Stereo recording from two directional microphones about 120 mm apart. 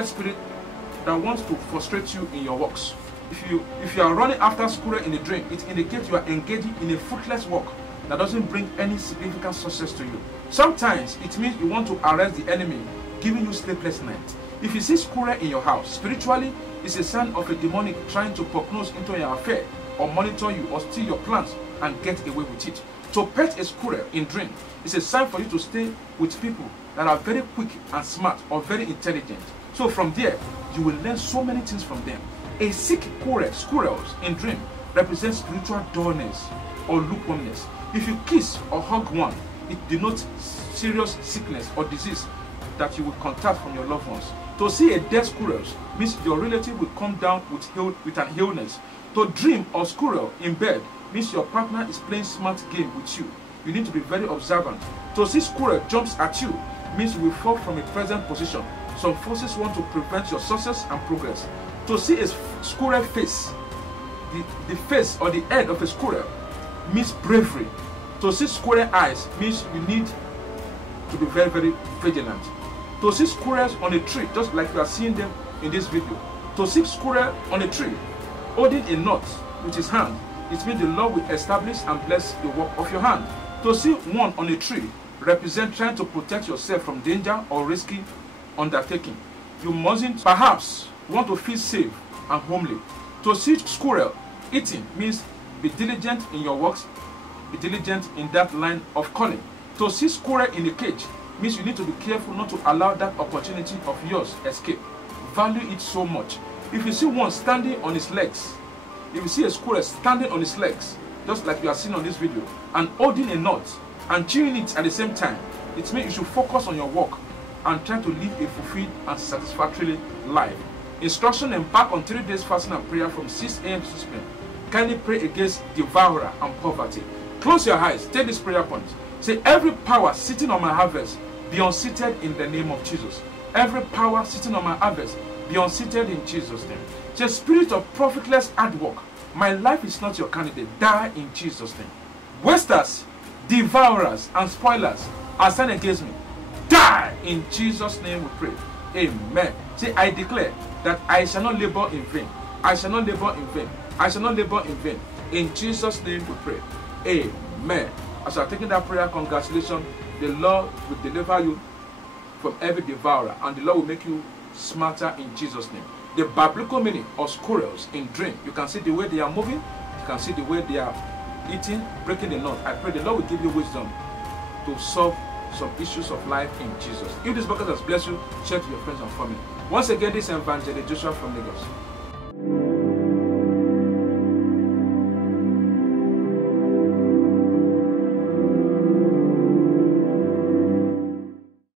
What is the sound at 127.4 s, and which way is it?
A man's voice, 5° right (ahead or behind).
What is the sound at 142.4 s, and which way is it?
A man's voice, 10° right (ahead or behind).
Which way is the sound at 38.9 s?
10° right (ahead or behind).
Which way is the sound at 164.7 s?
5° right (ahead or behind).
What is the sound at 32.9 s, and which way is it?
Speech, 10° right (ahead or behind).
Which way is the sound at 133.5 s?
10° right (ahead or behind).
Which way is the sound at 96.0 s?
10° right (ahead or behind).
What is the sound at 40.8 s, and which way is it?
Speech, 10° right (ahead or behind).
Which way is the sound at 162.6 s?
10° right (ahead or behind).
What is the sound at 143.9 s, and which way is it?
A man's voice, 10° right (ahead or behind).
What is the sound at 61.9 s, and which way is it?
Speech, 10° right (ahead or behind).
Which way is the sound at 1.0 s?
10° right (ahead or behind).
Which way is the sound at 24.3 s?
10° right (ahead or behind).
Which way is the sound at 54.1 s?
5° right (ahead or behind).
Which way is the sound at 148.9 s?
10° right (ahead or behind).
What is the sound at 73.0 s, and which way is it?
Speech, 10° right (ahead or behind).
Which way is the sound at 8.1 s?
10° right (ahead or behind).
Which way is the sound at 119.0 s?
10° right (ahead or behind).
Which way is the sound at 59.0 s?
10° right (ahead or behind).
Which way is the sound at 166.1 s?
5° right (ahead or behind).